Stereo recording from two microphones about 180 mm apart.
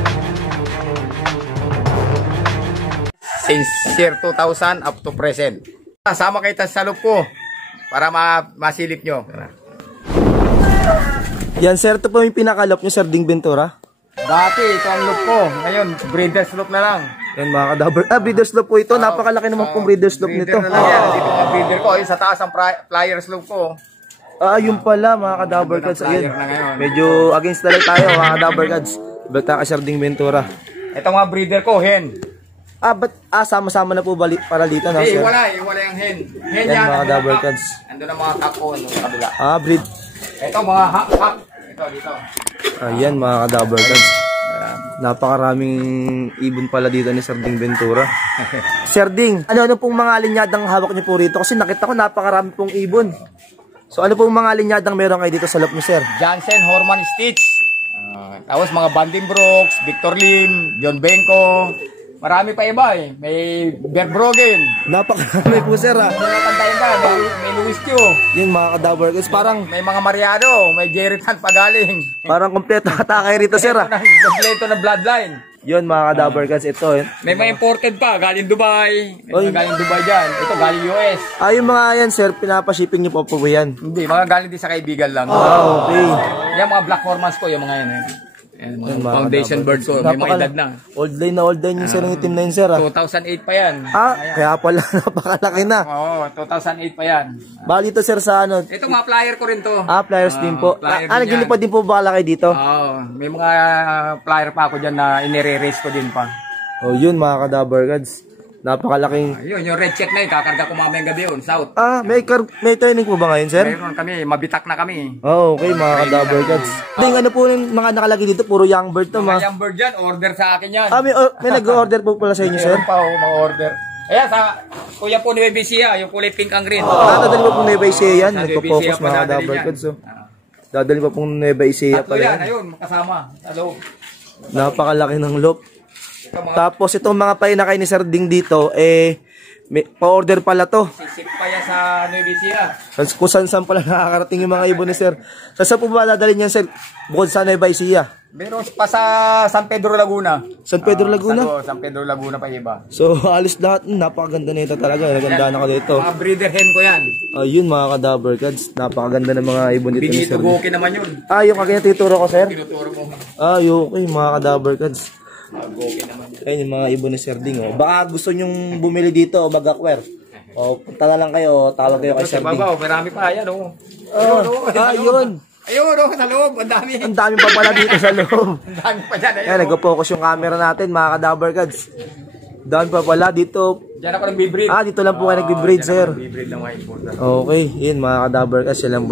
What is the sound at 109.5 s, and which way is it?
Speech, 70° left (ahead or behind).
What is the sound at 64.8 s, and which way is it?
Speech, 45° right (ahead or behind).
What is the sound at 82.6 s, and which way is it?
Speech, 30° left (ahead or behind).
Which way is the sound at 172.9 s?
Centre (ahead or behind).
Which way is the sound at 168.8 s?
50° left (ahead or behind).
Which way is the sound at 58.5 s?
25° left (ahead or behind).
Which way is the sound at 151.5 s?
20° right (ahead or behind).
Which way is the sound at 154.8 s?
50° left (ahead or behind).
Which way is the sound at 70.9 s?
15° left (ahead or behind).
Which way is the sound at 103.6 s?
15° left (ahead or behind).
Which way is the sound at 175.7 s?
55° right (ahead or behind).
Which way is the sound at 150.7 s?
40° left (ahead or behind).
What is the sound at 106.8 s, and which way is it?
Speech, 20° right (ahead or behind).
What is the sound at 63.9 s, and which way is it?
Music, 25° left (ahead or behind).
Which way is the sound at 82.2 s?
15° left (ahead or behind).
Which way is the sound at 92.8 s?
60° left (ahead or behind).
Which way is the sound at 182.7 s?
5° left (ahead or behind).